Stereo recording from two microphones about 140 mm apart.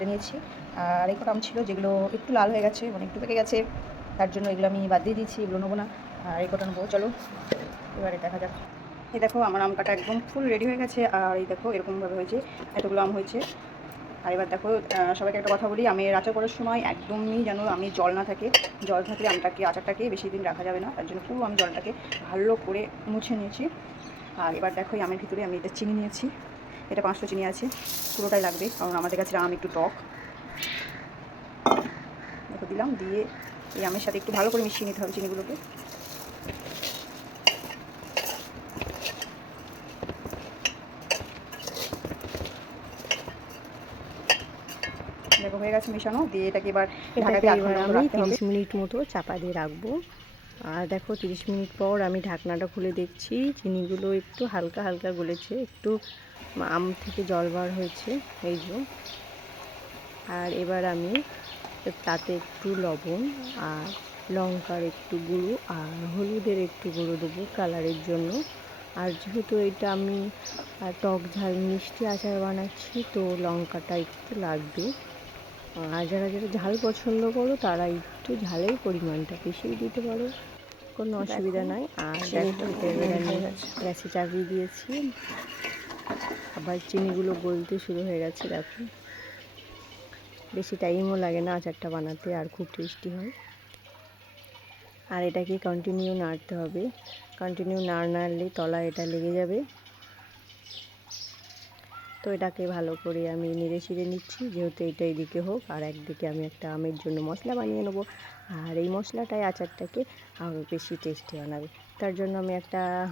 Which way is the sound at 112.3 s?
Centre (ahead or behind).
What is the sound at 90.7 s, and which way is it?
Speech, 5° right (ahead or behind).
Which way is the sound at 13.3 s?
10° right (ahead or behind).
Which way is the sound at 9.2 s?
10° right (ahead or behind).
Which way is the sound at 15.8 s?
Centre (ahead or behind).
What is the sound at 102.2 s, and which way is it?
Speech, 10° right (ahead or behind).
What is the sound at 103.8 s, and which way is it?
Speech, 25° left (ahead or behind).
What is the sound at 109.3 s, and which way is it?
Speech, 10° right (ahead or behind).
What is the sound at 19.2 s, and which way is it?
Speech, 10° right (ahead or behind).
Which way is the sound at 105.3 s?
20° right (ahead or behind).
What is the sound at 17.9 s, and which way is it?
A woman's voice, 5° right (ahead or behind).